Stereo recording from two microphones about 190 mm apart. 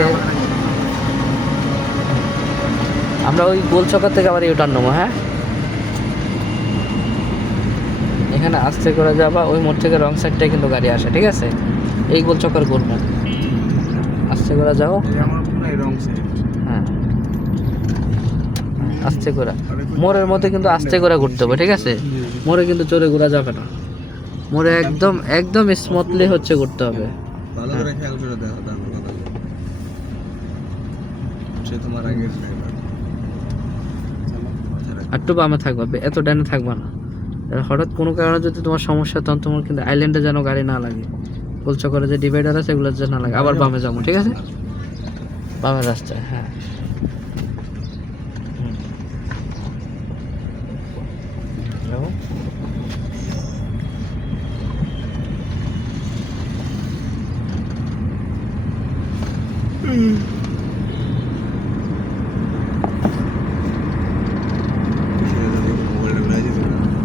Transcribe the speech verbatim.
আমরা ওই গোলচক্কর থেকে আবার ইউটার্ন নেবো। হ্যাঁ, এখানে আস্তে করে যাবা, ওই মোড় থেকে রং সাইডটাই কিন্তু গাড়ি আসে, ঠিক আছে? এই গোলচক্কর করবো, আস্তে করে যাও। হ্যাঁ, আস্তে করে মোড়ের মধ্যে কিন্তু আস্তে করে ঘুরতে হবে, ঠিক আছে? মোড়ে কিন্তু জোরে ঘোরা যাবে না, মোড়ে একদম একদম স্মুথলি হচ্ছে ঘুরতে হবে। ভালো করে খেয়াল করে দেখো, তারপর কথা বলো। সে তোমার আগে একটু বামে থাকবা, এত ডানে থাকবা না। হঠাৎ কোনো কারণে যদি তোমার সমস্যা, তখন তোমার কিন্তু আইল্যান্ডে যেন গাড়ি না লাগে, গোলচক্করে যে ডিভাইডার আছে এগুলো যেন না লাগে। আবার বামে যাবো, ঠিক আছে? বামের রাস্তায়। হ্যাঁ,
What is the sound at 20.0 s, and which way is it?
Speech, 15° left (ahead or behind).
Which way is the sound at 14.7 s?
20° left (ahead or behind).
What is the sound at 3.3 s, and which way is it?
Speech, 10° left (ahead or behind).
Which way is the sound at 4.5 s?
5° right (ahead or behind).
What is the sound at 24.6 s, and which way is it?
Speech, 5° left (ahead or behind).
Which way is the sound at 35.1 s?
20° left (ahead or behind).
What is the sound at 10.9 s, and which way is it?
Speech, 10° left (ahead or behind).